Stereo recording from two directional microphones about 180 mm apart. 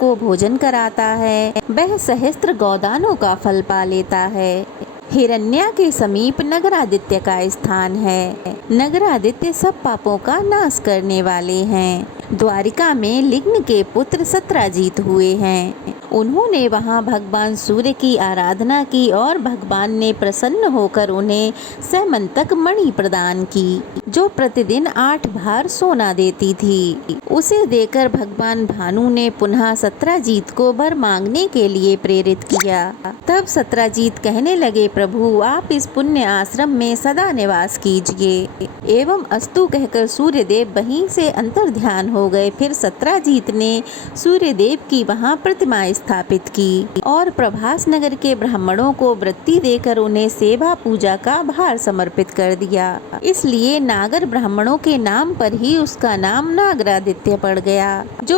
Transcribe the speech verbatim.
को भोजन कराता है, वह सहस्त्र गोदानों का फल पा लेता है। हिरण्या के समीप नगरादित्य का स्थान है। नगरादित्य सब पापों का नाश करने वाले हैं। द्वारिका में लिंग के पुत्र सत्राजीत हुए हैं। उन्होंने वहां भगवान सूर्य की आराधना की और भगवान ने प्रसन्न होकर उन्हें सैमंतक मणि प्रदान की, जो प्रतिदिन आठ भार सोना देती थी। उसे देकर भगवान भानु ने पुनः सत्राजीत को वर मांगने के लिए प्रेरित किया। तब सत्राजीत कहने लगे, प्रभु आप इस पुण्य आश्रम में सदा निवास कीजिए। एवं अस्तु कहकर सूर्यदेव वहीं से अंतर ध्यान हो गए। फिर सत्राजीत ने सूर्यदेव की वहां प्रतिमा स्थापित की और प्रभास नगर के ब्राह्मणों को वृत्ति देकर उन्हें सेवा पूजा का भार समर्पित कर दिया। इसलिए नागर ब्राह्मणों के नाम पर ही उसका नाम नागरादित्य पड़ गया। जो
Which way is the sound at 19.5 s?
40° left (ahead or behind).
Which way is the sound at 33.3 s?
50° left (ahead or behind).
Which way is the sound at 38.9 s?
50° left (ahead or behind).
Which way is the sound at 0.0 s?
45° left (ahead or behind).